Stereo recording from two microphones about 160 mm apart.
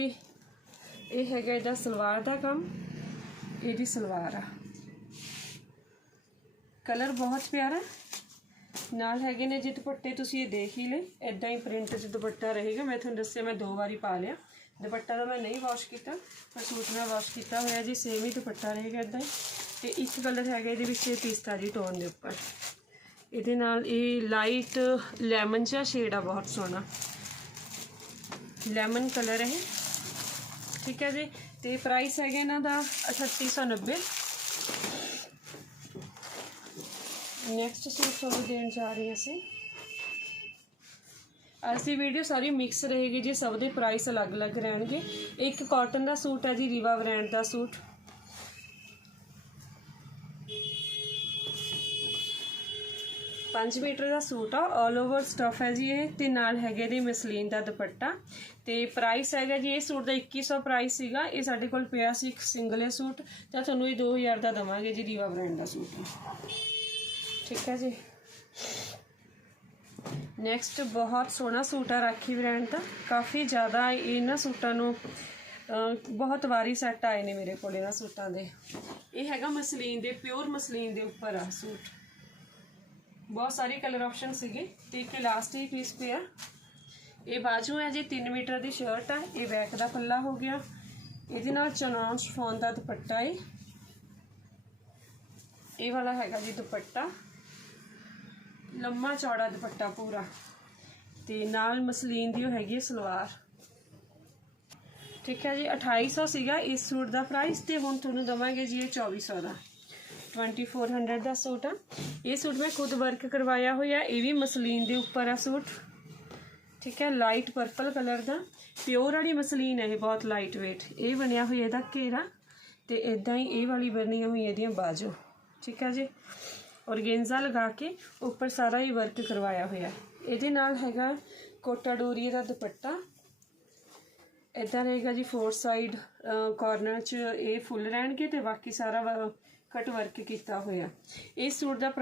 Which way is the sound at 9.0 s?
25° left (ahead or behind).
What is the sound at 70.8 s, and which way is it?
A woman's voice, 20° left (ahead or behind).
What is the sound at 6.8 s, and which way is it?
Speech, 20° left (ahead or behind).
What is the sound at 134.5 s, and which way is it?
Speech, 25° left (ahead or behind).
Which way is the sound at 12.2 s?
5° left (ahead or behind).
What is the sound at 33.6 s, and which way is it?
Speech, 15° left (ahead or behind).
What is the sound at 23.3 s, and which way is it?
Speech, 15° left (ahead or behind).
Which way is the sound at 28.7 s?
10° left (ahead or behind).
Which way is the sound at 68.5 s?
Centre (ahead or behind).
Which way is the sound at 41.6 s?
10° left (ahead or behind).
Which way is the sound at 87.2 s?
Centre (ahead or behind).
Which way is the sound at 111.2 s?
10° right (ahead or behind).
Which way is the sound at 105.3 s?
15° left (ahead or behind).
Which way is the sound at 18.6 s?
Centre (ahead or behind).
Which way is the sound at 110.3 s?
30° left (ahead or behind).